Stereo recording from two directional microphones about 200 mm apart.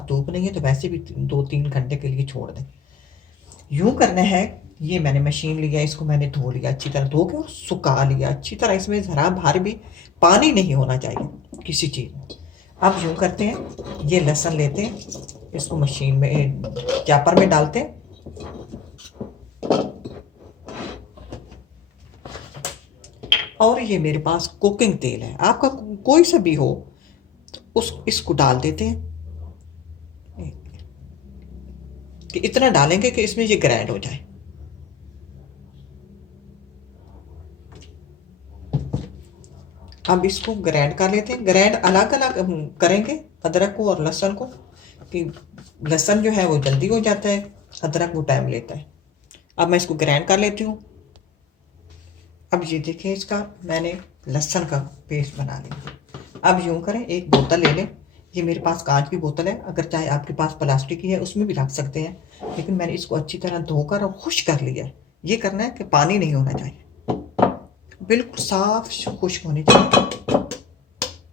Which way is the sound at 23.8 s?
40° left (ahead or behind).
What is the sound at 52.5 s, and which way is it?
Speech, 50° left (ahead or behind).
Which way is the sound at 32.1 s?
45° left (ahead or behind).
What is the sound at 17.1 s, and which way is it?
Speech, 40° left (ahead or behind).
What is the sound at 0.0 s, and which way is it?
Speech, 40° left (ahead or behind).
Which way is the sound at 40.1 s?
45° left (ahead or behind).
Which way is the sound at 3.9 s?
40° left (ahead or behind).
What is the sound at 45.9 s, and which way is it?
Speech, 45° left (ahead or behind).